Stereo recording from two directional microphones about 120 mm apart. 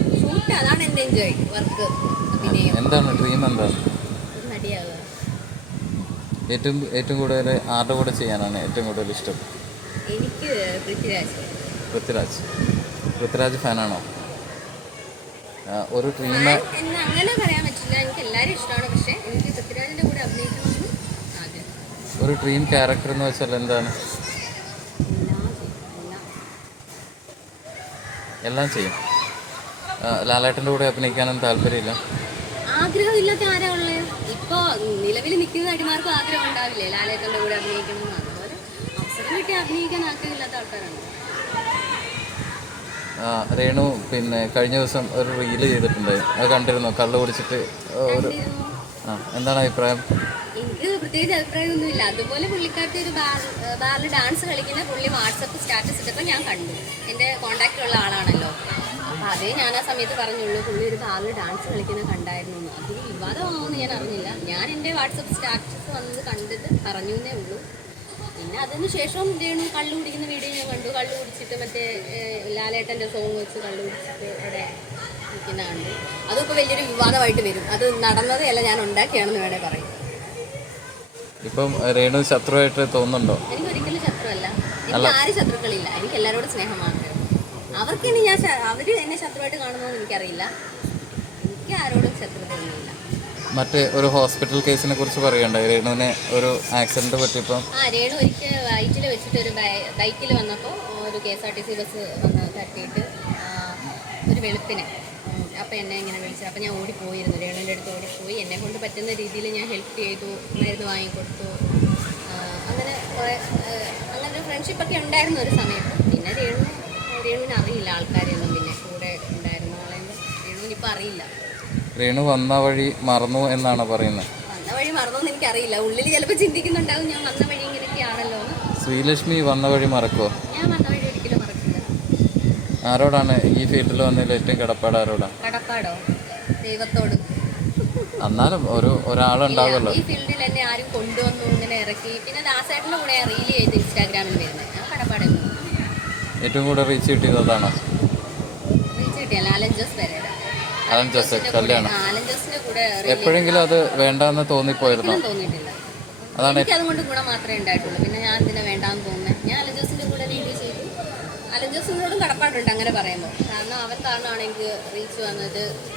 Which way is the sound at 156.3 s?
30° right (ahead or behind).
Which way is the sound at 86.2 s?
30° right (ahead or behind).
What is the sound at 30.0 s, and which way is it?
Speech, 30° right (ahead or behind).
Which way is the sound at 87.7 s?
30° right (ahead or behind).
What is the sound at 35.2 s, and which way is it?
A woman's voice, 30° right (ahead or behind).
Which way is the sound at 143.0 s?
35° right (ahead or behind).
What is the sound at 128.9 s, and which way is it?
Speech, 35° right (ahead or behind).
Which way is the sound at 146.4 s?
30° right (ahead or behind).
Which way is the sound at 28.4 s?
25° right (ahead or behind).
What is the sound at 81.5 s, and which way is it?
Speech, 30° right (ahead or behind).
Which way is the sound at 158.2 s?
30° right (ahead or behind).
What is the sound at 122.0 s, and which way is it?
Speech, 30° right (ahead or behind).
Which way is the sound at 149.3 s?
35° right (ahead or behind).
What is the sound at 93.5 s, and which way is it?
Speech, 35° right (ahead or behind).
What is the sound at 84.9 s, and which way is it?
Speech, 30° right (ahead or behind).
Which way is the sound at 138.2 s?
30° right (ahead or behind).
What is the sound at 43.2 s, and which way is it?
Speech, 25° right (ahead or behind).